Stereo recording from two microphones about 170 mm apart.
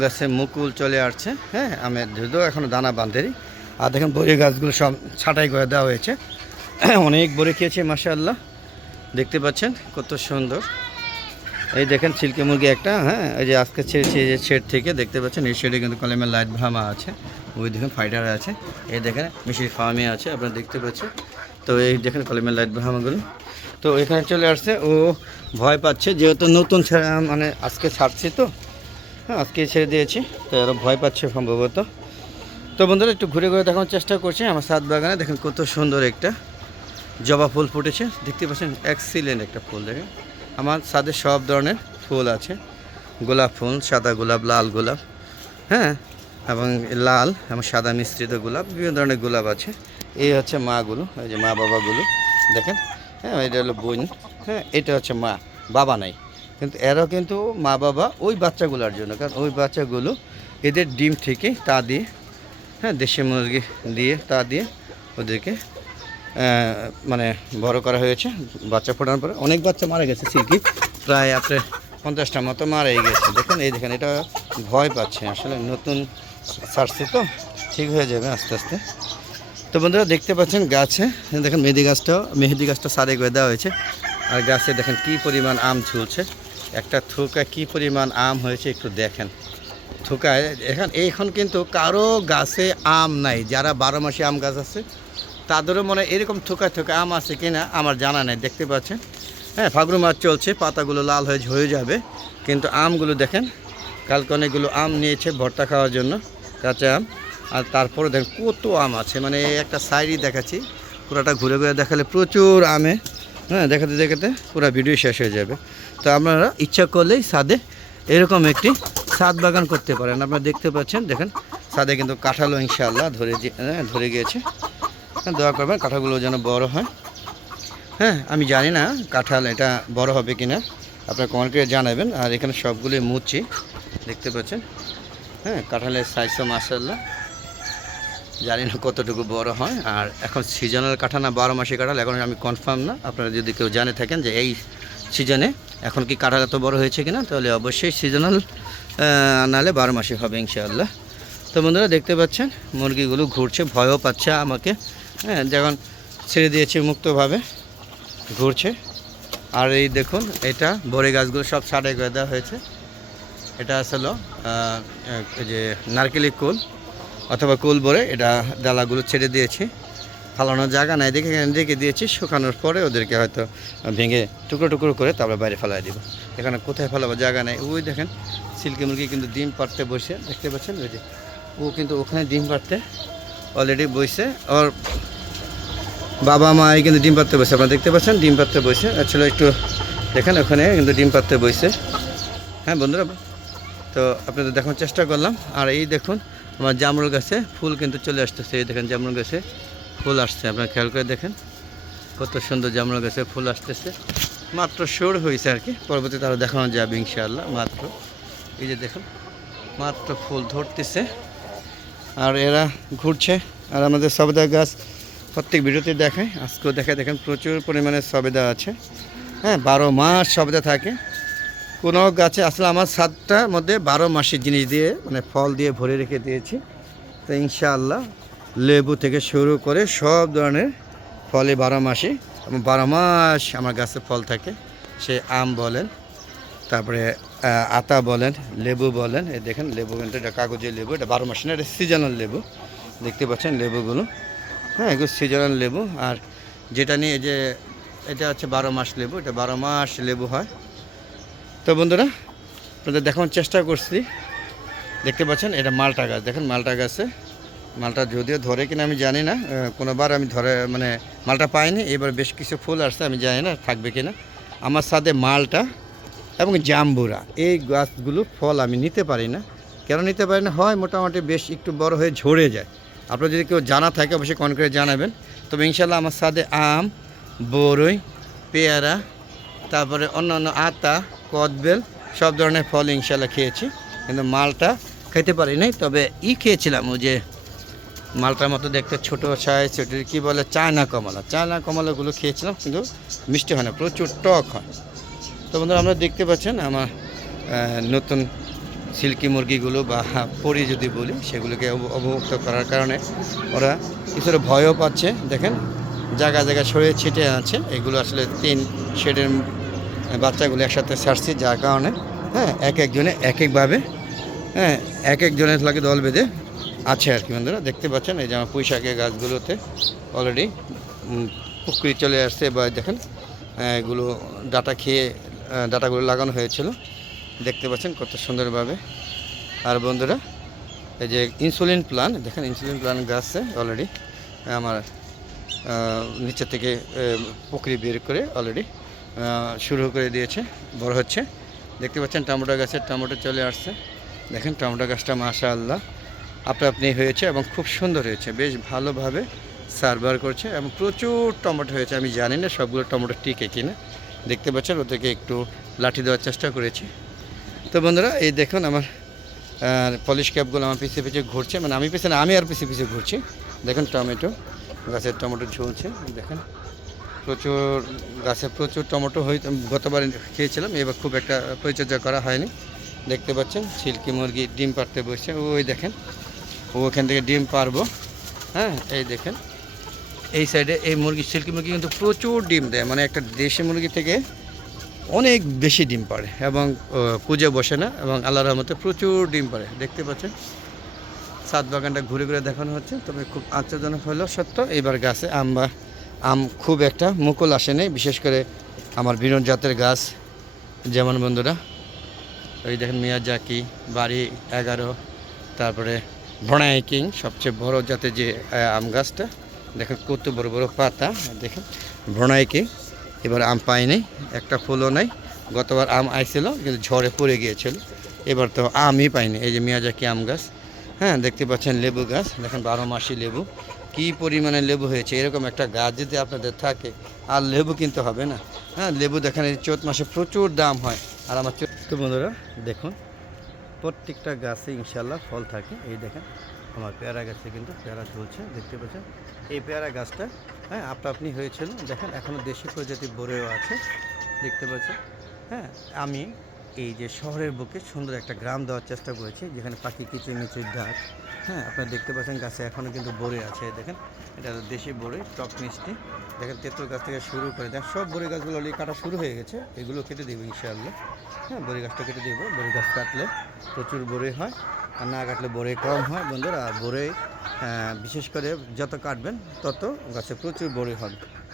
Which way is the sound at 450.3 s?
25° left (ahead or behind).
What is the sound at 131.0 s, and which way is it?
Speech, 15° right (ahead or behind).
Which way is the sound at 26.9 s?
5° left (ahead or behind).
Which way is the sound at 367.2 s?
5° left (ahead or behind).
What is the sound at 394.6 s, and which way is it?
Speech, 10° left (ahead or behind).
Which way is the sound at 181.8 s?
15° right (ahead or behind).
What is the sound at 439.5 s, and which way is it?
Speech, 10° left (ahead or behind).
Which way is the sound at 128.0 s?
10° left (ahead or behind).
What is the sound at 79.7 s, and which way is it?
Speech, 10° left (ahead or behind).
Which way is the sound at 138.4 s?
5° right (ahead or behind).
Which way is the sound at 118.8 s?
15° right (ahead or behind).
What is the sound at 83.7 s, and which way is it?
Chicken, 75° left (ahead or behind).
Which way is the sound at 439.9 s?
5° right (ahead or behind).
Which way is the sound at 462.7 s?
10° right (ahead or behind).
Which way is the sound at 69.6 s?
55° left (ahead or behind).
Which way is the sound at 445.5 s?
5° right (ahead or behind).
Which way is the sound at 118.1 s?
5° left (ahead or behind).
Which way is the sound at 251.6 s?
5° right (ahead or behind).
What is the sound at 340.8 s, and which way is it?
Speech, 15° left (ahead or behind).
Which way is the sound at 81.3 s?
45° left (ahead or behind).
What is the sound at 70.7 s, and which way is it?
Chicken, 30° left (ahead or behind).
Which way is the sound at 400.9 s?
Centre (ahead or behind).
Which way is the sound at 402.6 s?
5° left (ahead or behind).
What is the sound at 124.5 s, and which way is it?
Chicken, 15° left (ahead or behind).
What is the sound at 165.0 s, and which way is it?
A man's voice, 5° left (ahead or behind).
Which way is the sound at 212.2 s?
5° left (ahead or behind).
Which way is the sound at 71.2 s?
15° left (ahead or behind).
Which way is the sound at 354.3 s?
Centre (ahead or behind).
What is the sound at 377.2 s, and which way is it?
Speech, 10° left (ahead or behind).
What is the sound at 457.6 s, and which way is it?
Speech, centre (ahead or behind).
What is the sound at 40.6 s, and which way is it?
Speech, centre (ahead or behind).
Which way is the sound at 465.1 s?
5° left (ahead or behind).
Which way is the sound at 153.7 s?
15° left (ahead or behind).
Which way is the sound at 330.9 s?
10° left (ahead or behind).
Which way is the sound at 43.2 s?
10° left (ahead or behind).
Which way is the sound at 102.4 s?
15° left (ahead or behind).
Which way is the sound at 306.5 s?
Centre (ahead or behind).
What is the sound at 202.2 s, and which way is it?
A man's voice, 5° left (ahead or behind).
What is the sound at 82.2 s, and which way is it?
Speech, 30° left (ahead or behind).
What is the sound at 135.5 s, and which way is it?
Speech, 5° right (ahead or behind).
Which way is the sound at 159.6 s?
10° left (ahead or behind).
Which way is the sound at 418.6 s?
15° left (ahead or behind).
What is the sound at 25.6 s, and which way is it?
Speech, 35° left (ahead or behind).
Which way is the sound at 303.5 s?
15° left (ahead or behind).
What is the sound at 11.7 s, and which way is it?
Speech, 10° left (ahead or behind).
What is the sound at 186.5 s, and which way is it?
Speech, 5° right (ahead or behind).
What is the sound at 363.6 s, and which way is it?
A man's voice, 10° right (ahead or behind).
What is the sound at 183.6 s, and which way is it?
Speech, 5° right (ahead or behind).